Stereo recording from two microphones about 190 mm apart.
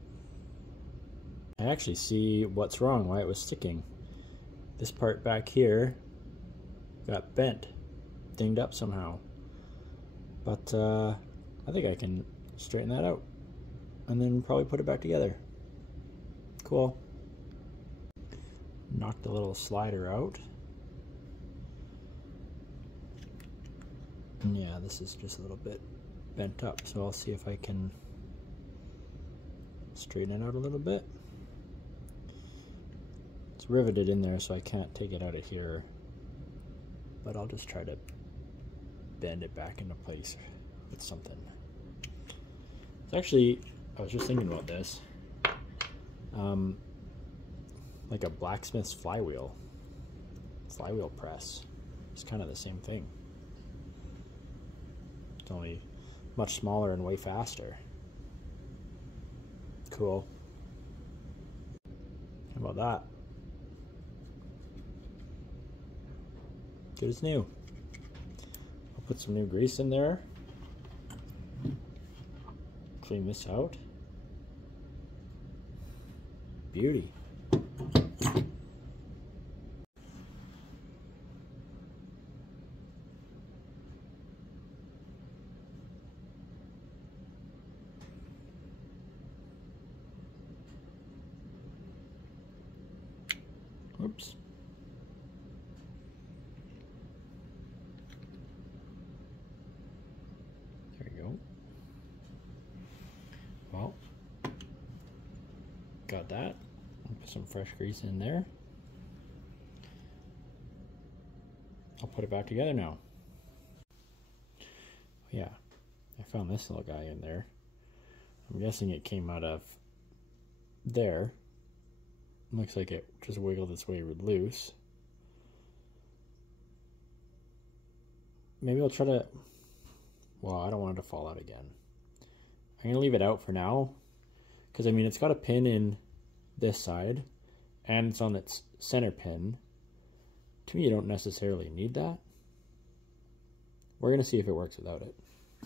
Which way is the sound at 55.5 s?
15° left (ahead or behind).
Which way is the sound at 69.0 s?
25° left (ahead or behind).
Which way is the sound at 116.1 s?
25° left (ahead or behind).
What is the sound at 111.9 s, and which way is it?
Speech, 35° left (ahead or behind).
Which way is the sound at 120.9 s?
25° left (ahead or behind).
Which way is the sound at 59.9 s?
15° left (ahead or behind).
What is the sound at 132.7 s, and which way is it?
Speech, 25° left (ahead or behind).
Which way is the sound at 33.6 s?
20° left (ahead or behind).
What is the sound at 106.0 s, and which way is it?
Speech, 50° left (ahead or behind).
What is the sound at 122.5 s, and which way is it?
Speech, 30° left (ahead or behind).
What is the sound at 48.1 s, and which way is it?
Speech, 20° left (ahead or behind).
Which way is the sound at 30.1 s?
15° left (ahead or behind).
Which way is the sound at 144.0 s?
25° left (ahead or behind).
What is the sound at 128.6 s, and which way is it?
Speech, 25° left (ahead or behind).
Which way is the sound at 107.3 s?
30° left (ahead or behind).